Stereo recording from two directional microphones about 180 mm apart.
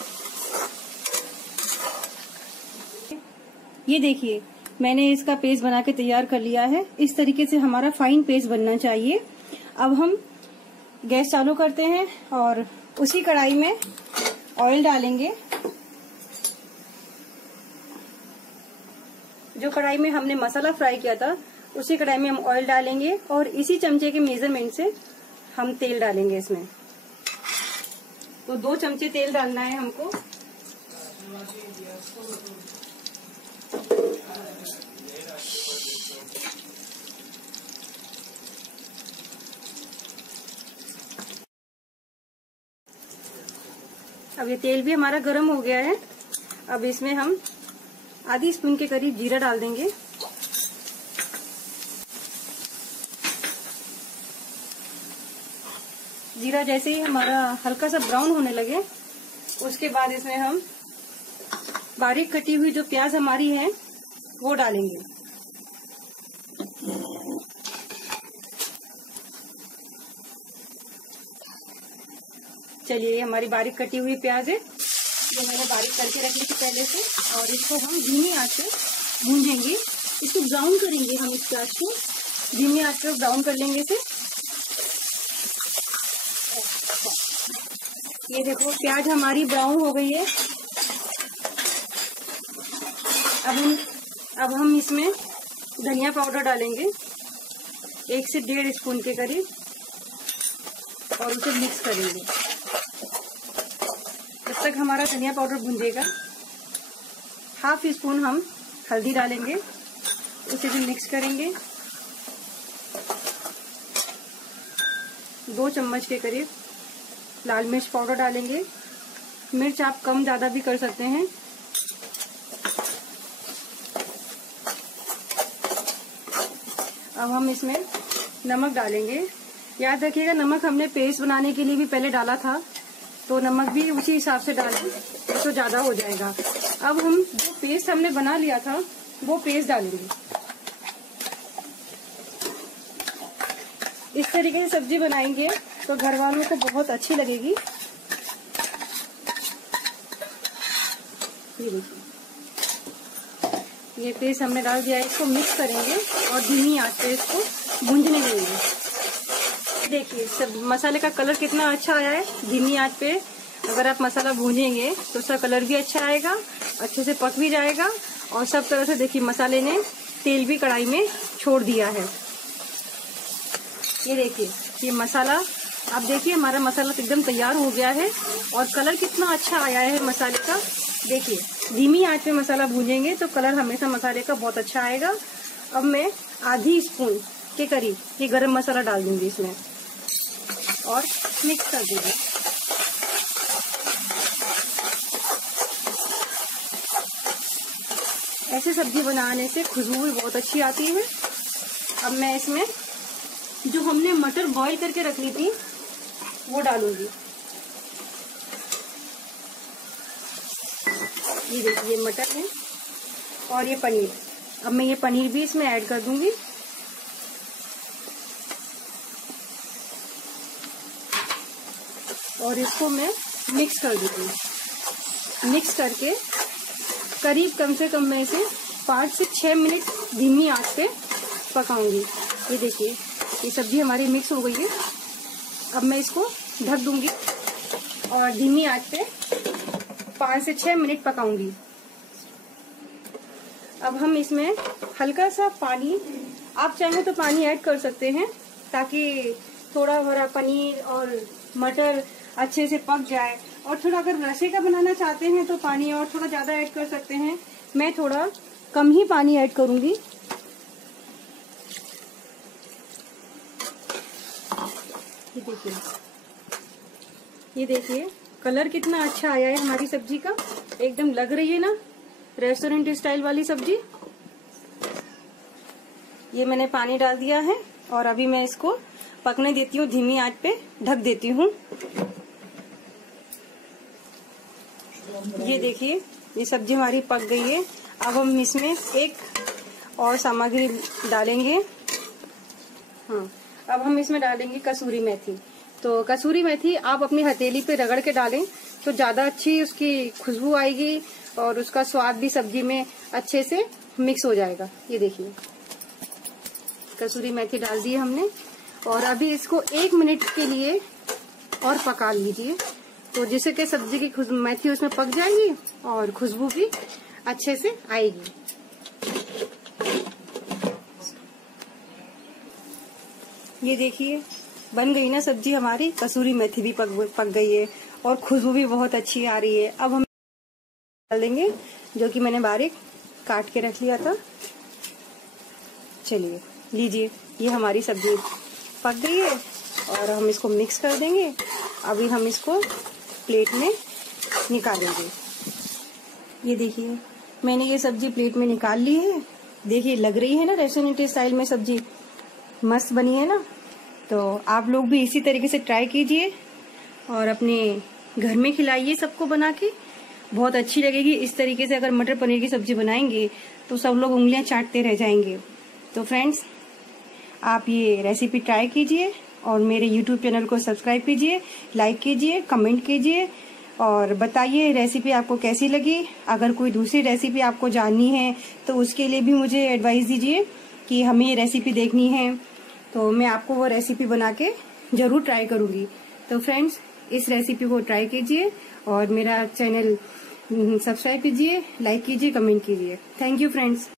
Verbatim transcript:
ये देखिए मैंने इसका पेस्ट बना के तैयार कर लिया है। इस तरीके से हमारा फाइन पेस्ट बनना चाहिए। अब हम गैस चालू करते हैं और उसी कढ़ाई में ऑयल डालेंगे। जो कढ़ाई में हमने मसाला फ्राई किया था उसी कढ़ाई में हम ऑयल डालेंगे और इसी चमचे के मेजरमेंट से हम तेल डालेंगे इसमें। तो दो चमचे तेल डालना है हमको। अब ये तेल भी हमारा गर्म हो गया है। अब इसमें हम आधी स्पून के करीब जीरा डाल देंगे। जीरा जैसे ही हमारा हल्का सा ब्राउन होने लगे उसके बाद इसमें हम बारीक कटी हुई जो प्याज हमारी है वो डालेंगे। चलिए, ये हमारी बारीक कटी हुई प्याज है जो मैंने बारीक करके रखी थी पहले से, और इसको हम धीमी आंच पे भूंजेंगे। इसको ब्राउन करेंगे हम, इस प्याज को धीमी आंच पे ब्राउन कर लेंगे इसे। ये देखो प्याज हमारी ब्राउन हो गई है। अब हम अब हम इसमें धनिया पाउडर डालेंगे एक से डेढ़ स्पून के करीब और उसे मिक्स करेंगे जब तक हमारा धनिया पाउडर भुंजेगा। हाफ स्पून हम हल्दी डालेंगे, उसे भी मिक्स करेंगे। दो चम्मच के करीब लाल मिर्च पाउडर डालेंगे। मिर्च आप कम ज्यादा भी कर सकते हैं। अब हम इसमें नमक डालेंगे। याद रखिएगा नमक हमने पेस्ट बनाने के लिए भी पहले डाला था, तो नमक भी उसी हिसाब से डालें तो ज्यादा हो जाएगा। अब हम जो पेस्ट हमने बना लिया था वो पेस्ट डालेंगे। इस तरीके से सब्जी बनाएंगे तो घर वालों को बहुत अच्छी लगेगी। ये देखिए, ये पेस्ट हमने डाल दिया है। इसको मिक्स करेंगे और धीमी आंच पे इसको भूंजने देंगे। देखिए सब मसाले का कलर कितना अच्छा आया है। धीमी आंच पे अगर आप मसाला भूंजेंगे तो उसका कलर भी अच्छा आएगा, अच्छे से पक भी जाएगा और सब तरह से देखिए मसाले ने तेल भी कढ़ाई में छोड़ दिया है। ये देखिए ये मसाला, आप देखिए हमारा मसाला एकदम तैयार हो गया है और कलर कितना अच्छा आया है मसाले का। देखिए धीमी आंच पे मसाला भूनेंगे तो कलर हमेशा मसाले का बहुत अच्छा आएगा। अब मैं आधी स्पून के करीब ये गरम मसाला डाल दूंगी इसमें और मिक्स कर दूंगी। ऐसे सब्जी बनाने से खुशबू भी बहुत अच्छी आती है। अब मैं इसमें जो हमने मटर बॉईल करके रख ली थी वो डालूंगी। ये देखिए मटर है और ये पनीर। अब मैं ये पनीर भी इसमें ऐड कर दूंगी। और इसको मैं मिक्स कर दूंगी। मिक्स करके करीब कम से कम मैं इसे पाँच से छह मिनट धीमी आंच पे पकाऊंगी। ये देखिए ये सब्जी हमारी मिक्स हो गई है। अब मैं इसको ढक दूंगी और धीमी आंच पे पाँच से छह मिनट पकाऊंगी। अब हम इसमें हल्का सा पानी, आप चाहें तो पानी ऐड कर सकते हैं ताकि थोड़ा भरा पनीर और मटर अच्छे से पक जाए। और थोड़ा अगर रसे का बनाना चाहते हैं तो पानी और थोड़ा ज्यादा ऐड कर सकते हैं। मैं थोड़ा कम ही पानी ऐड करूंगी। ये देखिए ये देखिए कलर कितना अच्छा आया है हमारी सब्जी का। एकदम लग रही है ना रेस्टोरेंट स्टाइल वाली सब्जी। ये मैंने पानी डाल दिया है और अभी मैं इसको पकने देती हूँ, धीमी आंच पे ढक देती हूँ। ये देखिए ये सब्जी हमारी पक गई है। अब हम इसमें एक और सामग्री डालेंगे। हाँ, अब हम इसमें डालेंगे कसूरी मेथी। तो कसूरी मेथी आप अपनी हथेली पे रगड़ के डालें तो ज्यादा अच्छी उसकी खुशबू आएगी और उसका स्वाद भी सब्जी में अच्छे से मिक्स हो जाएगा। ये देखिए कसूरी मेथी डाल दी हमने और अभी इसको एक मिनट के लिए और पका लीजिए, तो जिससे कि सब्जी की खुशबू मेथी उसमें पक जाएगी और खुशबू भी अच्छे से आएगी। ये देखिए बन गई ना सब्जी हमारी, कसूरी मेथी भी पक पक गई है और खुशबू भी बहुत अच्छी आ रही है। अब हम डाल देंगे जो कि मैंने बारीक काट के रख लिया था। चलिए लीजिए ये हमारी सब्जी पक गई है और हम इसको मिक्स कर देंगे। अभी हम इसको प्लेट में निकालेंगे। ये देखिए मैंने ये सब्जी प्लेट में निकाल ली है। देखिए लग रही है ना रेस्टोरेंट स्टाइल में सब्जी, मस्त बनी है ना। तो आप लोग भी इसी तरीके से ट्राई कीजिए और अपने घर में खिलाइए सबको बना के, बहुत अच्छी लगेगी। इस तरीके से अगर मटर पनीर की सब्जी बनाएंगे तो सब लोग उंगलियां चाटते रह जाएंगे। तो फ्रेंड्स आप ये रेसिपी ट्राई कीजिए और मेरे यूट्यूब चैनल को सब्सक्राइब कीजिए, लाइक कीजिए, कमेंट कीजिए और बताइए रेसिपी आपको कैसी लगी। अगर कोई दूसरी रेसिपी आपको जाननी है तो उसके लिए भी मुझे एडवाइस दीजिए कि हमें ये रेसिपी देखनी है, तो मैं आपको वो रेसिपी बना के जरूर ट्राई करूंगी। तो फ्रेंड्स इस रेसिपी को ट्राई कीजिए और मेरा चैनल सब्सक्राइब कीजिए, लाइक कीजिए, कमेंट कीजिए। Thank you friends.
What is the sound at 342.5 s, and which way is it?
Speech, 15° left (ahead or behind).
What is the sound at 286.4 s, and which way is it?
Speech, 20° left (ahead or behind).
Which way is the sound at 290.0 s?
15° left (ahead or behind).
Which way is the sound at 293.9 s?
5° left (ahead or behind).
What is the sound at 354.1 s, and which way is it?
Speech, 10° left (ahead or behind).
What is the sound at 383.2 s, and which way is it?
A woman's voice, 15° left (ahead or behind).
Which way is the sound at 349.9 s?
35° left (ahead or behind).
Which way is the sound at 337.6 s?
15° left (ahead or behind).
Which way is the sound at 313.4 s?
10° right (ahead or behind).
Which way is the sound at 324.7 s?
20° left (ahead or behind).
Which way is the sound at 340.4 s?
10° left (ahead or behind).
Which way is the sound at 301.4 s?
5° right (ahead or behind).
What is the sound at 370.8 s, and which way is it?
A woman's voice, 5° left (ahead or behind).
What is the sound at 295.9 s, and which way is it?
Speech, 5° right (ahead or behind).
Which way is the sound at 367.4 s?
5° left (ahead or behind).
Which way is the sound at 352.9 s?
25° left (ahead or behind).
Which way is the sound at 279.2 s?
15° left (ahead or behind).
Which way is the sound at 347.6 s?
20° left (ahead or behind).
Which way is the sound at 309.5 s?
10° right (ahead or behind).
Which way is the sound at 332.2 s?
15° left (ahead or behind).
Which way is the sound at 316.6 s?
5° right (ahead or behind).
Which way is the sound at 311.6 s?
10° right (ahead or behind).